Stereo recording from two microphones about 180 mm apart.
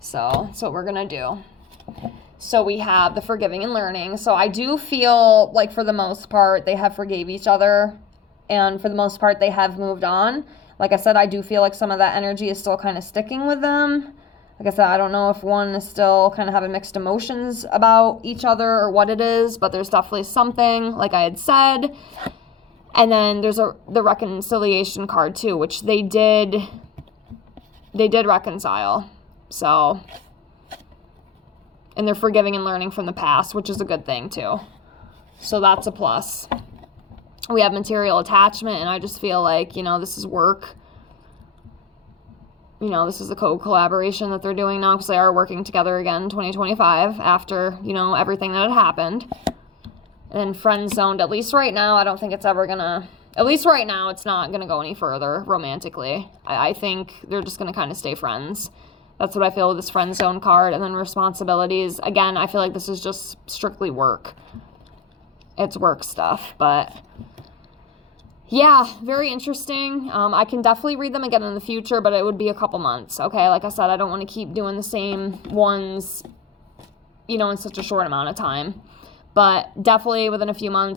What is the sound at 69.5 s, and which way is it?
Speech, 35° right (ahead or behind).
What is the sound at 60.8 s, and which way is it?
Speech, 35° right (ahead or behind).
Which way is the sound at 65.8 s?
25° right (ahead or behind).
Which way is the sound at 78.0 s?
30° right (ahead or behind).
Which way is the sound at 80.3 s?
25° right (ahead or behind).